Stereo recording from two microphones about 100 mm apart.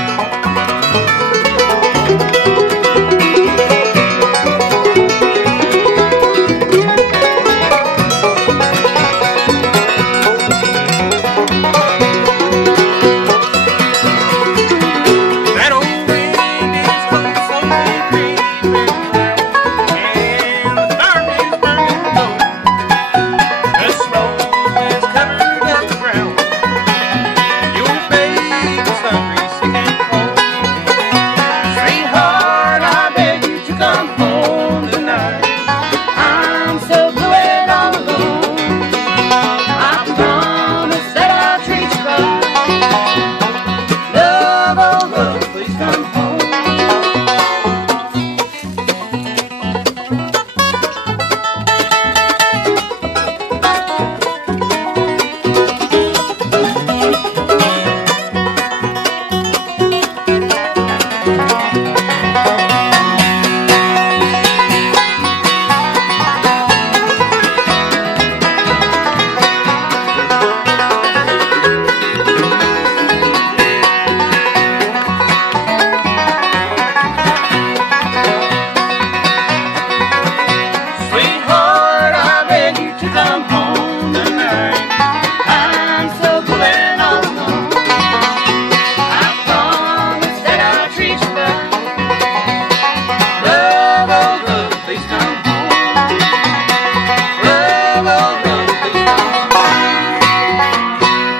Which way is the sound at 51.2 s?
55° right (ahead or behind).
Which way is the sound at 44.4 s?
35° right (ahead or behind).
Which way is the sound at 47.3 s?
60° right (ahead or behind).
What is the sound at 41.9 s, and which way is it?
Music, 40° right (ahead or behind).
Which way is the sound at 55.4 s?
35° right (ahead or behind).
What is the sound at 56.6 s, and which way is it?
Music, 20° right (ahead or behind).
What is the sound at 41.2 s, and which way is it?
Music, 25° right (ahead or behind).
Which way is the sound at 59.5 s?
60° right (ahead or behind).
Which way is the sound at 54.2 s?
15° right (ahead or behind).